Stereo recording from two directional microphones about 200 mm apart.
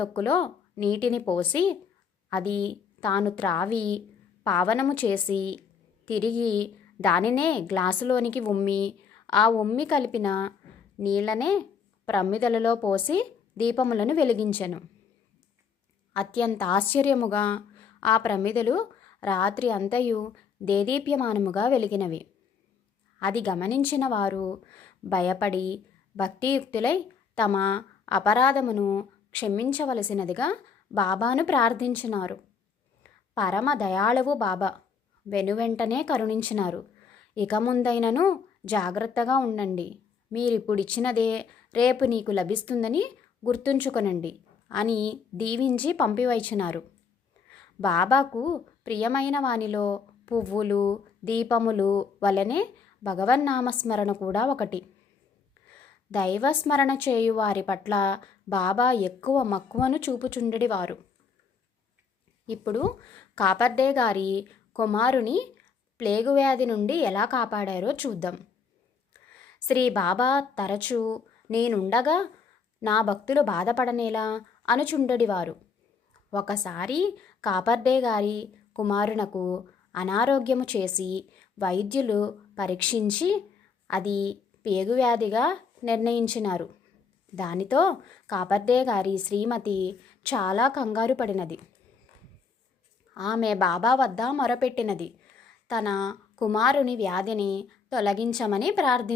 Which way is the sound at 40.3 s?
5° left (ahead or behind).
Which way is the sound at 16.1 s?
5° left (ahead or behind).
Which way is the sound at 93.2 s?
Centre (ahead or behind).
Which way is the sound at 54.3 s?
10° left (ahead or behind).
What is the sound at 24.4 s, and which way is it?
Speech, 25° left (ahead or behind).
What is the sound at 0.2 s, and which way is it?
A woman's voice, 10° left (ahead or behind).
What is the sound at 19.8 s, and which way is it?
A woman's voice, 10° left (ahead or behind).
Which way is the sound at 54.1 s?
20° left (ahead or behind).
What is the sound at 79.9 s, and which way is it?
A woman's voice, 5° left (ahead or behind).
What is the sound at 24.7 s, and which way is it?
A woman's voice, 10° left (ahead or behind).